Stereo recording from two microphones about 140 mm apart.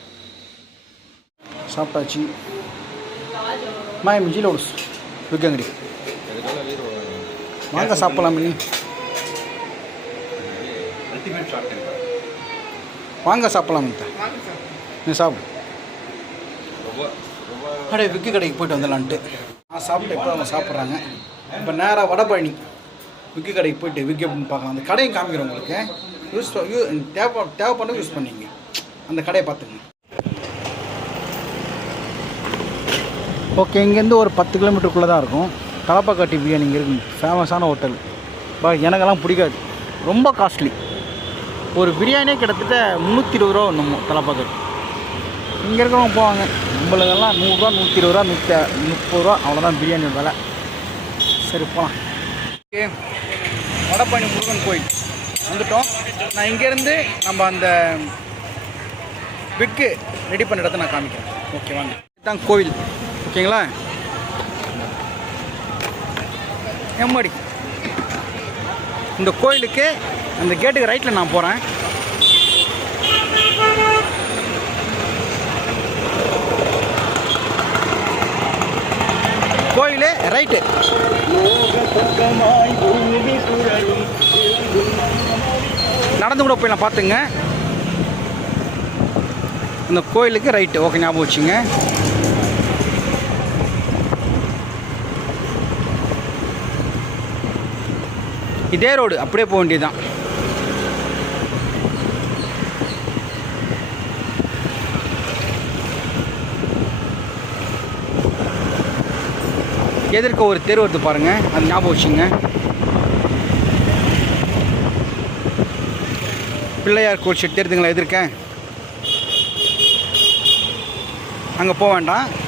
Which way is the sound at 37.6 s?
25° left (ahead or behind).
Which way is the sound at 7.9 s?
15° left (ahead or behind).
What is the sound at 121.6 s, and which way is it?
Speech, 15° left (ahead or behind).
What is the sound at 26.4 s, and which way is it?
Speech, centre (ahead or behind).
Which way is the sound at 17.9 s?
Centre (ahead or behind).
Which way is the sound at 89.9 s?
25° left (ahead or behind).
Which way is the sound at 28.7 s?
Centre (ahead or behind).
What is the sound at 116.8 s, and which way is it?
Speech, 25° left (ahead or behind).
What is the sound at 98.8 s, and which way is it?
Speech, 25° left (ahead or behind).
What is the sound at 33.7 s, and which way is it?
Speech, 30° left (ahead or behind).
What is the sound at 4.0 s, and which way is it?
A man's voice, 10° left (ahead or behind).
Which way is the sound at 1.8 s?
Centre (ahead or behind).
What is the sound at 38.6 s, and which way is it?
Speech, 5° left (ahead or behind).